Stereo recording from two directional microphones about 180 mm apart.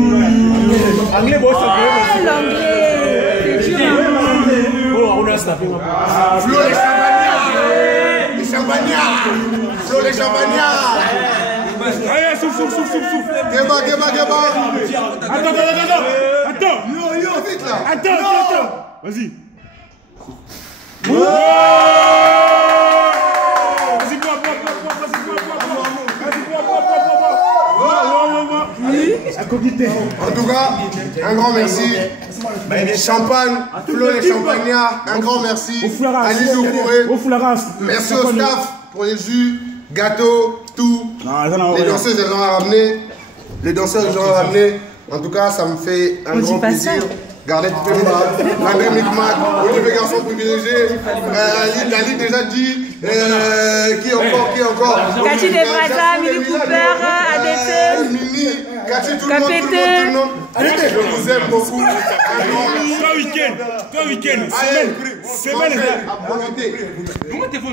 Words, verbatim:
Anglais, bon, ça peut. L'anglais, c'est dur. Oh, on a snappé. Flo les Champagnards. Les Champagnards. Flo les Champagnards. Allez, souffle, souffle, souffle, souffle. Geba, Geba, Geba. Attends, attends, attends. Attends. Yo, yo, vite là. Attends, attends, attends. Vas-y. Vas-y, bois, bois, bois, bois, vas-y, bois, bois, bois. Vas-y, bois, bois, bois, bois, bois. En tout cas, un grand merci. Champagne, Flo les Champagnards, un grand merci. Ali Doucouré. Merci au staff pour les jus, gâteaux, tout. Les danseurs, ils ont ramené. Les danseurs, ils ont ramené. En tout cas, ça me fait un grand plaisir. Gardez tout le monde. L'André Micmac, Olivier Garçon privilégié. Dali déjà dit. Euh, qui encore, qui encore? Cathy Debrasa, Mini Cooper, Adete, Mini, Cathy, tout le monde, tout le monde, tout le monde. Je vous aime beaucoup. Toi week-end, toi week-end, semaine, semaine. À volonté.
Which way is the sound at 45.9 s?
Centre (ahead or behind).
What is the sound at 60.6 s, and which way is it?
Speech, 55° left (ahead or behind).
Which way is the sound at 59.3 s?
Centre (ahead or behind).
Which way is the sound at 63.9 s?
45° right (ahead or behind).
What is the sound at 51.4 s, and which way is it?
Speech, centre (ahead or behind).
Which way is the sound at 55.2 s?
5° left (ahead or behind).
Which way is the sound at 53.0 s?
Centre (ahead or behind).